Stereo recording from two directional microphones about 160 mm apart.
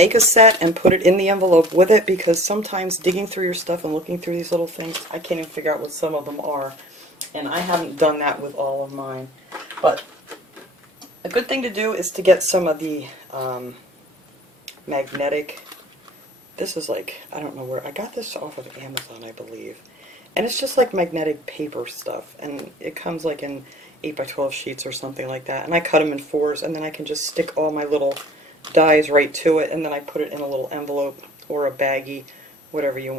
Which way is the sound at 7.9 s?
50° right (ahead or behind).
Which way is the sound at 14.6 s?
45° right (ahead or behind).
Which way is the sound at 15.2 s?
45° right (ahead or behind).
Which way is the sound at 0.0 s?
40° right (ahead or behind).